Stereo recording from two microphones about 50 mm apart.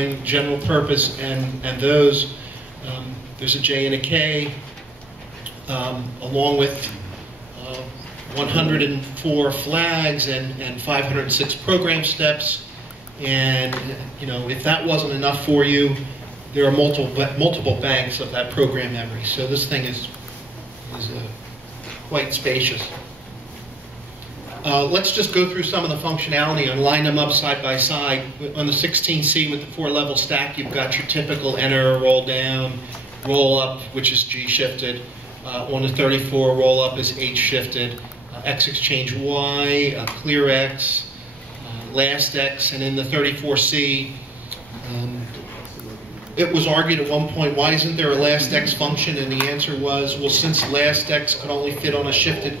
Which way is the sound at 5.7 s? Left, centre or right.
Right.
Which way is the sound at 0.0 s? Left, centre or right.
Right.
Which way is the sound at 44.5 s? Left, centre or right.
Right.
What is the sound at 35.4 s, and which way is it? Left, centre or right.
A man's voice, right.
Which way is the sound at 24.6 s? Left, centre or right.
Right.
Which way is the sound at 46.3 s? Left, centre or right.
Right.